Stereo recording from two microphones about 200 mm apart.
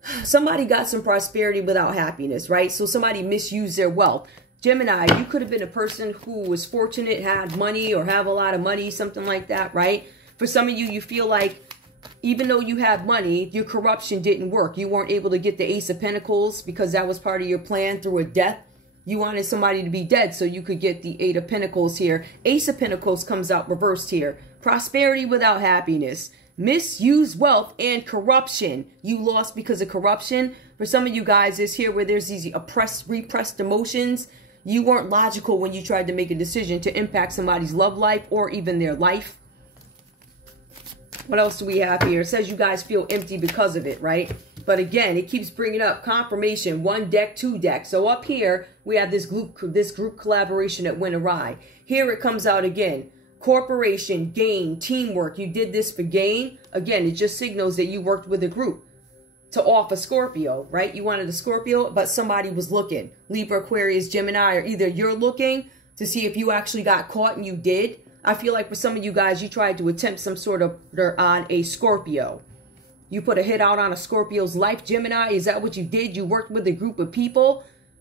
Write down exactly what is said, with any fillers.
somebody got some prosperity without happiness, right? So somebody misused their wealth. Gemini, you could have been a person who was fortunate, had money, or have a lot of money, something like that, right? For some of you, you feel like even though you have money, your corruption didn't work. You weren't able to get the Ace of Pentacles because that was part of your plan through a death. You wanted somebody to be dead so you could get the Eight of Pentacles here. Ace of Pentacles comes out reversed here. Prosperity without happiness. Misused wealth and corruption. You lost because of corruption. For some of you guys, it's here where there's these oppressed, repressed emotions. You weren't logical when you tried to make a decision to impact somebody's love life or even their life. What else do we have here? It says you guys feel empty because of it, right? But again, it keeps bringing up confirmation. One deck, two decks. So up here, we have this group, this group collaboration that went awry. Here it comes out again. Corporation, gain, teamwork. You did this for gain. Again, it just signals that you worked with a group to offer Scorpio, right? You wanted a Scorpio, but somebody was looking. Libra, Aquarius, Gemini, or either you're looking to see if you actually got caught, and you did. I feel like for some of you guys, you tried to attempt some sort of on a Scorpio. You put a hit out on a Scorpio's life, Gemini. Is that what you did? You worked with a group of people.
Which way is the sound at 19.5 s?
55° right (ahead or behind).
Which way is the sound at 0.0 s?
40° right (ahead or behind).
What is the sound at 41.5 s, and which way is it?
Speech, 55° right (ahead or behind).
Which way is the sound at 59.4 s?
55° right (ahead or behind).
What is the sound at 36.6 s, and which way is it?
Speech, 55° right (ahead or behind).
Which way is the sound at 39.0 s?
55° right (ahead or behind).